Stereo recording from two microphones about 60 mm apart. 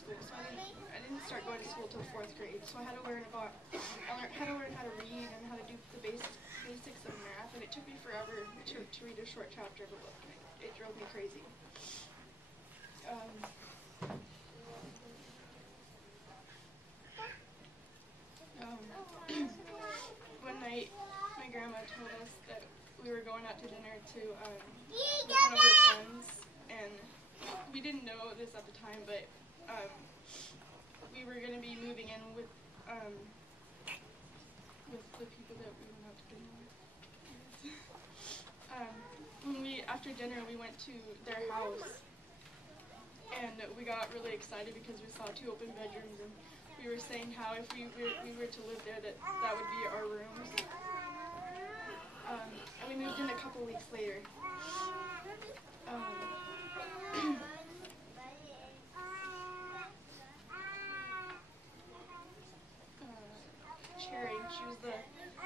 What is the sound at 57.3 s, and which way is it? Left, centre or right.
A child's voice, right.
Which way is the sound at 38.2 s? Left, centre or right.
Centre.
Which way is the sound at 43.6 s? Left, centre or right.
Centre.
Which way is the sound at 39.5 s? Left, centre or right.
Centre.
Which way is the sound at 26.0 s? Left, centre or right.
Centre.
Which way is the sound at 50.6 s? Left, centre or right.
Centre.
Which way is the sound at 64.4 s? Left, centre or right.
Centre.